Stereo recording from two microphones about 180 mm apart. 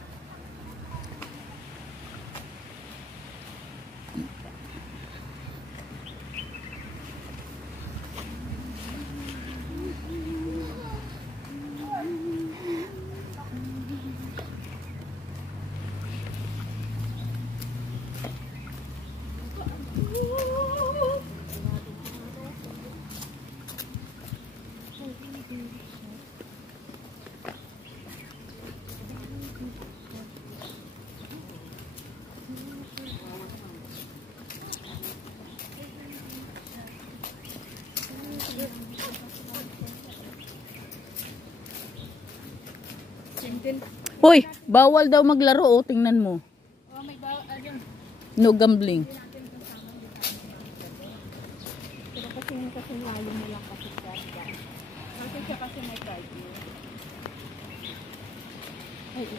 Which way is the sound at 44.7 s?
15° left (ahead or behind).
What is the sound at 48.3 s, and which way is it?
A man's voice, 25° left (ahead or behind).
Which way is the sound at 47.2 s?
40° left (ahead or behind).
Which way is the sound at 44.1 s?
Centre (ahead or behind).